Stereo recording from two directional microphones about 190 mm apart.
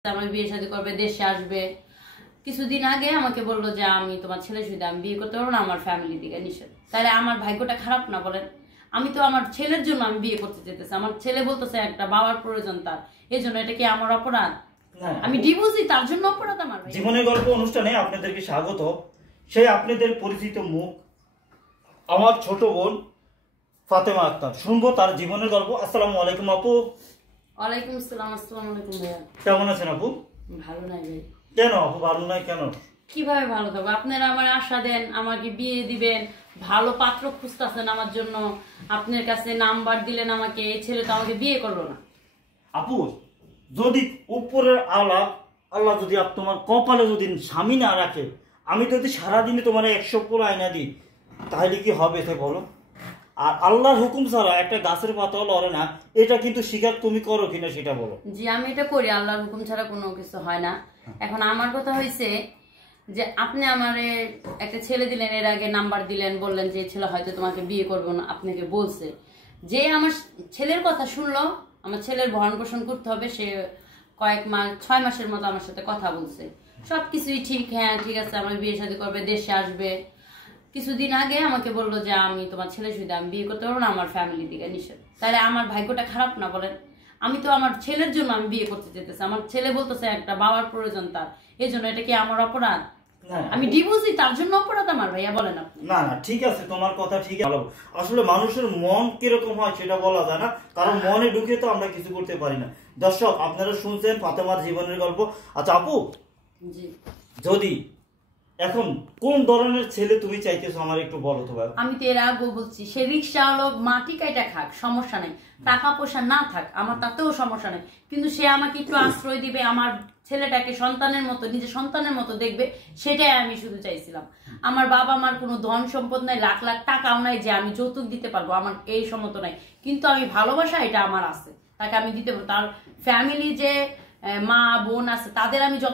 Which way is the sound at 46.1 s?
20° right (ahead or behind).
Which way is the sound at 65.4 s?
20° right (ahead or behind).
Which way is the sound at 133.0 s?
15° right (ahead or behind).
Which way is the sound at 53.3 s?
20° right (ahead or behind).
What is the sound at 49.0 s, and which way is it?
A woman's voice, 20° right (ahead or behind).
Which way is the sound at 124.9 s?
20° right (ahead or behind).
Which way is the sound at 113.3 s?
15° right (ahead or behind).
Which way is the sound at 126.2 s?
15° right (ahead or behind).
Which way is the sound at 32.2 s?
15° right (ahead or behind).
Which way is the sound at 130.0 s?
15° right (ahead or behind).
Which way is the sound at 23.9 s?
15° right (ahead or behind).